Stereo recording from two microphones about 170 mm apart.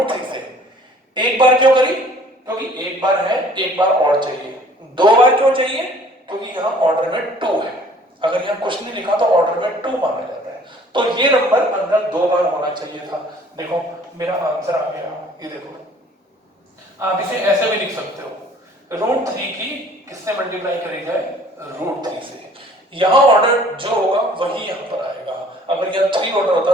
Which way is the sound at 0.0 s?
30° right (ahead or behind).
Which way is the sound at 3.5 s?
25° right (ahead or behind).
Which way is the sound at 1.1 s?
30° right (ahead or behind).